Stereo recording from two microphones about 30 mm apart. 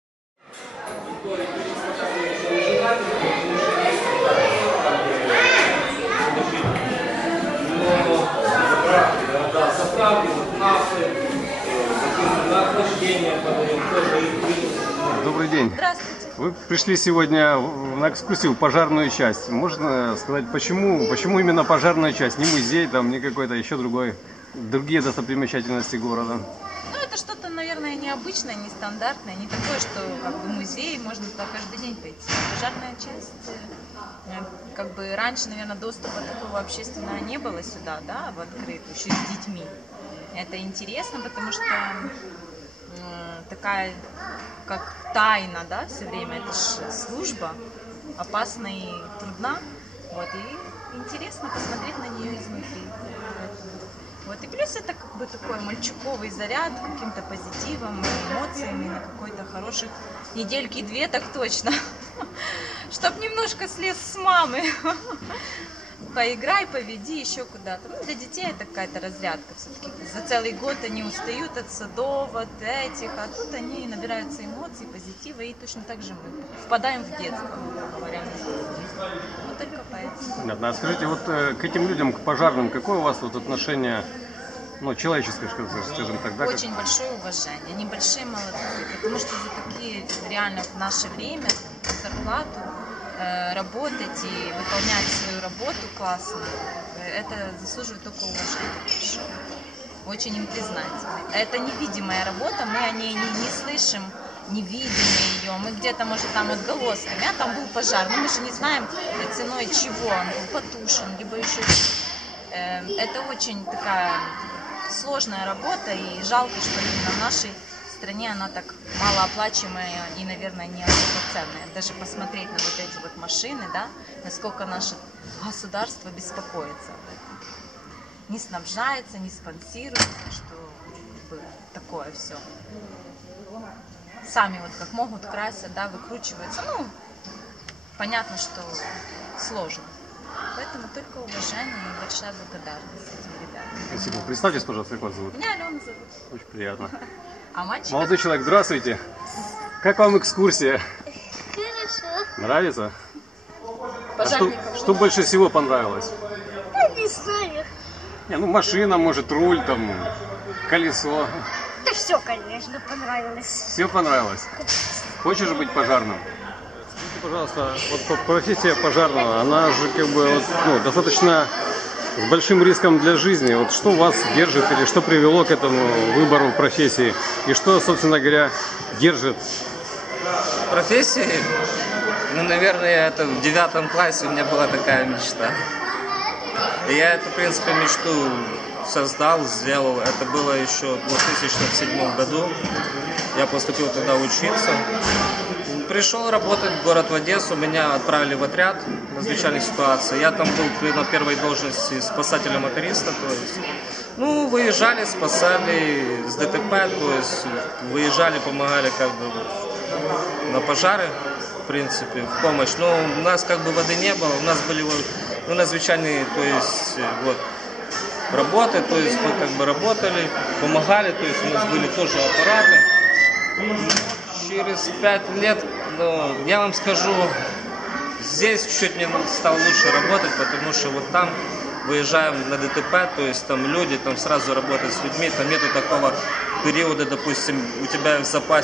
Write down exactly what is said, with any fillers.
Добрый день. Здравствуйте. Вы пришли сегодня на экскурсию в пожарную часть. Можно сказать, почему, почему именно пожарная часть, не музей, там, не какой-то еще другой, другие достопримечательности города? Ну, это что-то, наверное, необычное, нестандартное, не такое, что как бы музей, можно туда каждый день пойти. Пожарная часть, как бы раньше, наверное, доступа такого общественного не было сюда, да, в открытую, еще с детьми. Это интересно, потому что э, такая, как тайна, да, все время, это же служба, опасна и трудна, вот, и интересно посмотреть на нее изнутри. Вот, и плюс это как бы такой мальчуковый заряд, каким-то позитивом, эмоциями на какой-то хороших недельки две, так точно, чтоб немножко слез с мамы. Поиграй, поведи еще куда-то. Ну, для детей это какая-то разрядка. Все-таки за целый год они устают от садов, от этих, а тут они набираются эмоций, позитива, и точно так же мы впадаем в детство, говоря. Вот только поэтому. Понятно. А скажите, вот к этим людям, к пожарным, какое у вас вот отношение, ну, человеческое, скажем так, да? Очень как... большое уважение. Они большие молодцы, потому что за такие, реально, в наше время зарплату работать и выполнять свою работу классно, это заслуживает только уважения. Очень им признательны. Это невидимая работа, мы о ней не, не слышим, не видим ее. Мы где-то, может, там отголосками, а там был пожар, но мы же не знаем ценой чего он был потушен, либо еще. Это очень такая сложная работа, и жалко, что именно в нашей в стране она так малооплачиваемая и, наверное, не особо ценная. Даже посмотреть на вот эти вот машины, да, насколько наше государство беспокоится об этом. Не снабжается, не спонсируется, что как бы, такое все. Сами вот как могут красят, да, выкручиваются. Ну, понятно, что сложно. Поэтому только уважение и большая благодарность этим ребятам. Спасибо. Представьтесь, пожалуйста, как вас зовут? Меня Алена зовут. Очень приятно. А мальчик? Молодой человек, здравствуйте. Как вам экскурсия? Хорошо. Нравится? А что, что больше всего понравилось? Я не знаю. Не, ну машина, может, руль, там, колесо. Да все, конечно, понравилось. Все понравилось? Хочешь быть пожарным? Скажите, пожалуйста, вот профессия пожарного, она же как бы вот, ну, достаточно с большим риском для жизни. Вот что вас держит или что привело к этому выбору профессии? И что, собственно говоря, держит? Профессии? Ну, наверное, это в девятом классе у меня была такая мечта. И я эту, в принципе, мечту создал, сделал. Это было еще в две тысячи седьмом году. Я поступил туда учиться. Пришел работать в город в Одессу, меня отправили в отряд надзвычайных ситуаций. Я там был на первой должности спасателя-моториста, то есть, ну, выезжали, спасали с ДТП, то есть, выезжали, помогали как бы на пожары, в принципе, в помощь. Но у нас как бы воды не было, у нас были, ну, надзвычайные, то есть, вот, работы, то есть, мы как бы работали, помогали, то есть, у нас были тоже аппараты. Через пять лет, ну, я вам скажу, здесь чуть-чуть мне стало лучше работать, потому что вот там выезжаем на ДТП, то есть там люди, там сразу работают с людьми, там нету такого периода, допустим, у тебя в запасе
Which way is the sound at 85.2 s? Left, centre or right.
Left.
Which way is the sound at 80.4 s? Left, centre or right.
Centre.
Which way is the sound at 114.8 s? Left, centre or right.
Left.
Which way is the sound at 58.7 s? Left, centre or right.
Centre.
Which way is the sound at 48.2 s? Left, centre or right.
Centre.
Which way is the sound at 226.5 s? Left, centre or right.
Centre.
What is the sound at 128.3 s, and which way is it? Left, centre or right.
A man's voice, left.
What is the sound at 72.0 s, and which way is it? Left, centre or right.
A woman's voice, centre.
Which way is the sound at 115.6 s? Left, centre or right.
Centre.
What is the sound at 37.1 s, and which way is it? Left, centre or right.
A woman's voice, centre.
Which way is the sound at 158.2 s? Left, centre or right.
Centre.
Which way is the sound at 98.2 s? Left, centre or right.
Centre.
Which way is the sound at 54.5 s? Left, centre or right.
Left.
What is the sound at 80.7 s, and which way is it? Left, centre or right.
A woman's voice, left.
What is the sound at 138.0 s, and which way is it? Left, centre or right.
A man's voice, centre.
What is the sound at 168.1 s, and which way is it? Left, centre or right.
Speech, left.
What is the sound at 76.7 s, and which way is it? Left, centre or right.
Speech, centre.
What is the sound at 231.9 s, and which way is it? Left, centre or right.
A man's voice, centre.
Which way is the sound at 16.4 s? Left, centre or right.
Left.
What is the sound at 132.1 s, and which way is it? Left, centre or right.
A man's voice, left.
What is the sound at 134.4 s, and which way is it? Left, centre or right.
Speech, centre.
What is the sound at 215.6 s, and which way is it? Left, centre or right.
A man's voice, left.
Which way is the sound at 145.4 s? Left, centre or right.
Centre.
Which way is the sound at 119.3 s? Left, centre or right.
Centre.